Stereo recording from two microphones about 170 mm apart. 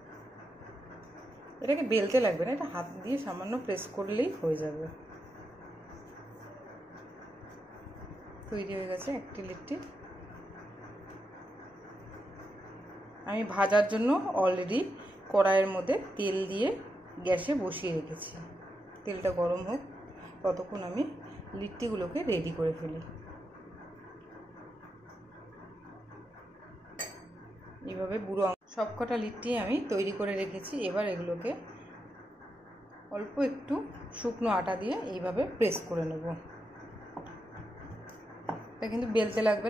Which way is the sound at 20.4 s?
20° right (ahead or behind).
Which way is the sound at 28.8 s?
Centre (ahead or behind).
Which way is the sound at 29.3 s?
10° right (ahead or behind).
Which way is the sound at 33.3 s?
5° right (ahead or behind).